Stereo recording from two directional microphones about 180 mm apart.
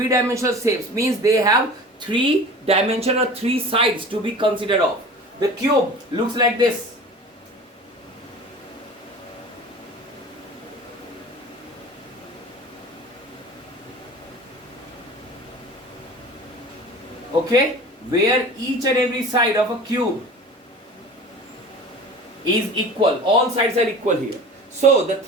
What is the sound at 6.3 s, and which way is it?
Speech, 25° right (ahead or behind).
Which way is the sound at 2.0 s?
30° right (ahead or behind).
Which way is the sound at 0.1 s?
15° right (ahead or behind).